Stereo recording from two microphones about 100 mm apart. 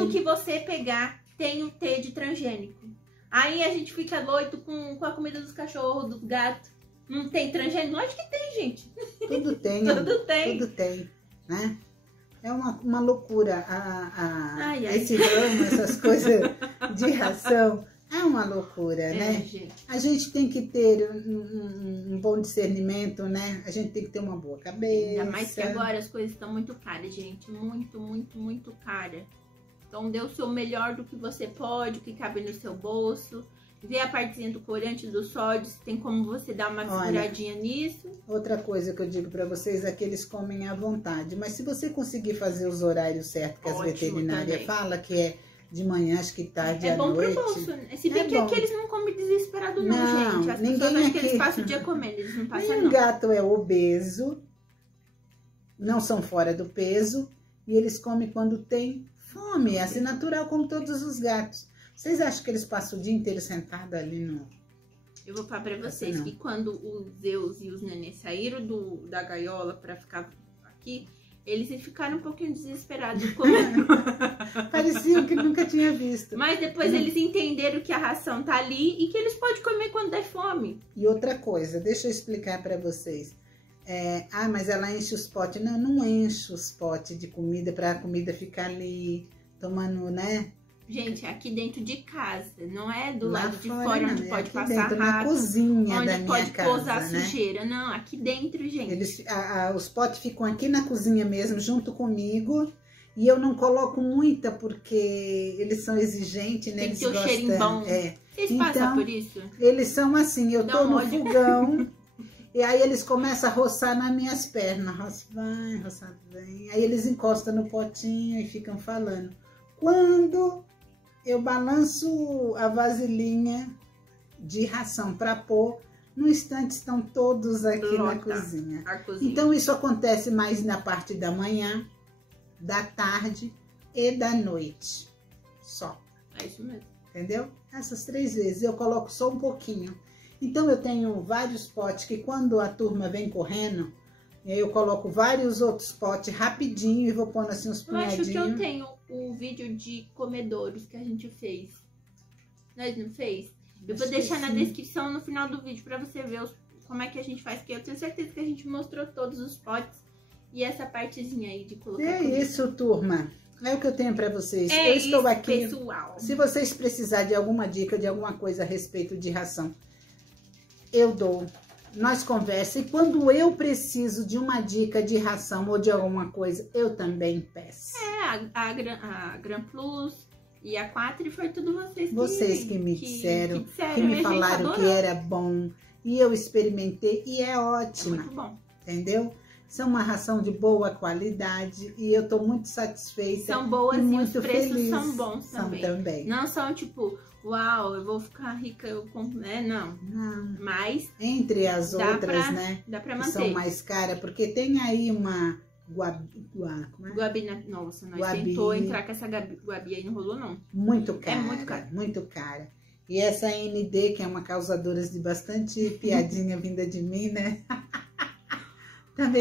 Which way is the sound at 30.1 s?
15° right (ahead or behind).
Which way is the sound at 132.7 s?
35° left (ahead or behind).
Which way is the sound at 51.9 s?
15° right (ahead or behind).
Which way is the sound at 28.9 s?
15° right (ahead or behind).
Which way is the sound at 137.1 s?
35° left (ahead or behind).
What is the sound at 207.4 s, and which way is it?
Speech, 15° right (ahead or behind).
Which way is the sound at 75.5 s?
40° left (ahead or behind).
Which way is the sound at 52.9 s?
40° left (ahead or behind).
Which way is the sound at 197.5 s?
20° right (ahead or behind).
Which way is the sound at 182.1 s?
35° left (ahead or behind).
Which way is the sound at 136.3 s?
15° right (ahead or behind).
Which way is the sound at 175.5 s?
30° left (ahead or behind).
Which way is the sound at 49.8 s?
45° left (ahead or behind).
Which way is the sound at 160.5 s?
10° right (ahead or behind).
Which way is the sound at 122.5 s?
40° left (ahead or behind).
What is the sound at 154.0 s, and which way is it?
A woman's voice, 10° right (ahead or behind).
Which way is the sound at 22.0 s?
35° left (ahead or behind).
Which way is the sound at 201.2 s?
30° left (ahead or behind).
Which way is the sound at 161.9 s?
35° left (ahead or behind).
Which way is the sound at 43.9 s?
40° left (ahead or behind).